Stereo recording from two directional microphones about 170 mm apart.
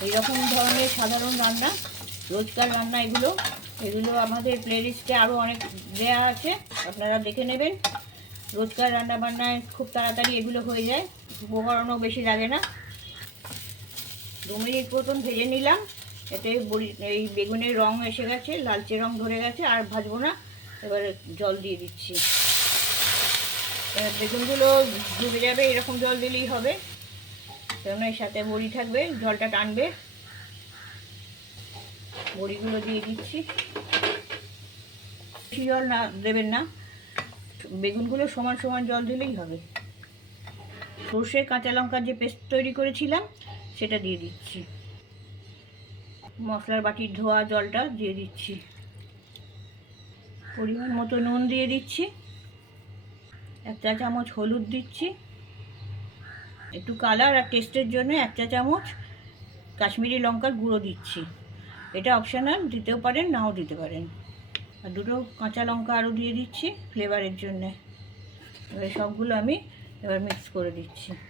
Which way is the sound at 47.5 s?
45° right (ahead or behind).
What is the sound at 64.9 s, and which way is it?
Speech, 35° right (ahead or behind).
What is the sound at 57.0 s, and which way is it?
Speech, 40° right (ahead or behind).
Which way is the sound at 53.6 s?
40° right (ahead or behind).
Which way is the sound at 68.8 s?
45° right (ahead or behind).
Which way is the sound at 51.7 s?
35° right (ahead or behind).